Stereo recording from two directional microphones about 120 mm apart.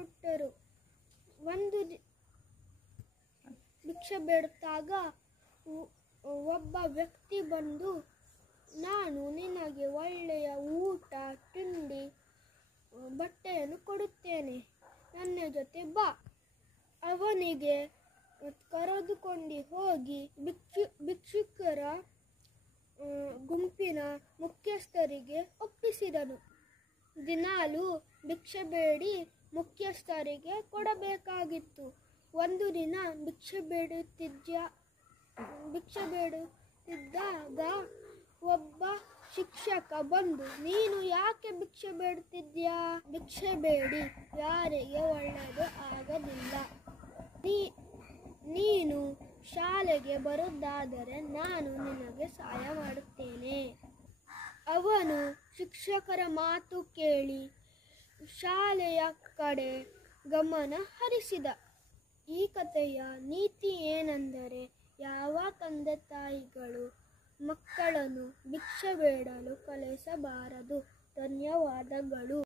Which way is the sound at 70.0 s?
40° right (ahead or behind).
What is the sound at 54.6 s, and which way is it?
A woman's voice, 35° right (ahead or behind).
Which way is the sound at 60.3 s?
30° right (ahead or behind).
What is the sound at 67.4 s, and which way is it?
A child's voice, 40° right (ahead or behind).